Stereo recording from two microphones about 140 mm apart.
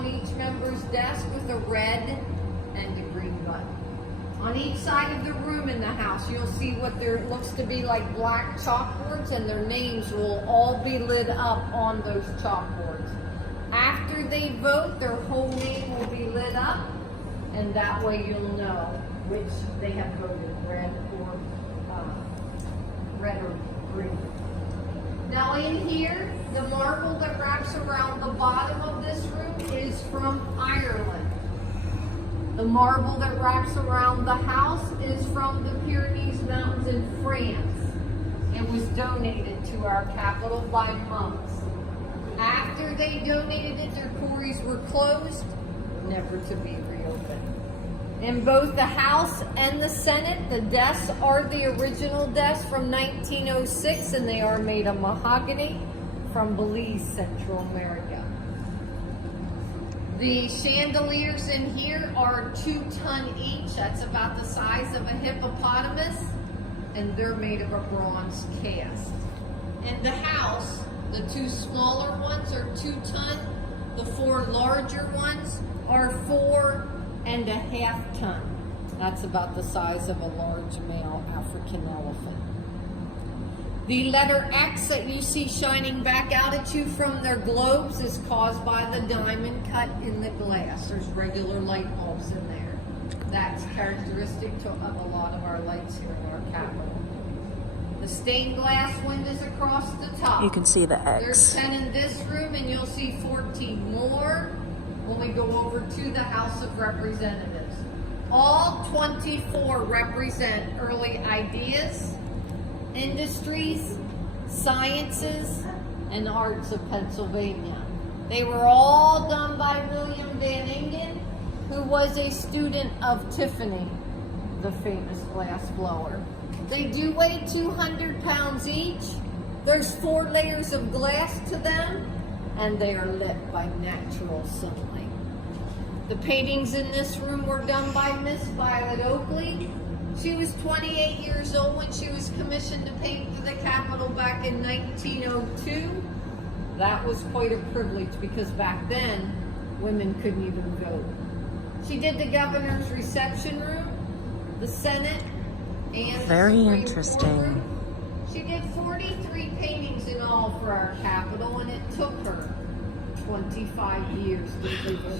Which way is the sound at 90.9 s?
50° left (ahead or behind).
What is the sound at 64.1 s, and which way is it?
A woman's voice, 90° left.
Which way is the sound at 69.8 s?
45° left (ahead or behind).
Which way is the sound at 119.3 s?
40° left (ahead or behind).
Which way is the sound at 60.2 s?
90° left.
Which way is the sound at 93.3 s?
75° left (ahead or behind).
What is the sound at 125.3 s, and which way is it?
A woman's voice, 25° left (ahead or behind).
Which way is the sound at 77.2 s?
50° left (ahead or behind).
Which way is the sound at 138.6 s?
50° left (ahead or behind).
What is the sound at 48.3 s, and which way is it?
A woman's voice, 45° left (ahead or behind).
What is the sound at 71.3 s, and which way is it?
A woman's voice, 35° left (ahead or behind).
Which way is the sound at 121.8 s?
30° left (ahead or behind).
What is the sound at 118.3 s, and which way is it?
A woman's voice, 35° left (ahead or behind).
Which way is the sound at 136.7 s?
45° left (ahead or behind).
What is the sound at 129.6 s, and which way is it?
A woman's voice, 45° left (ahead or behind).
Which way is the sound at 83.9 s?
40° left (ahead or behind).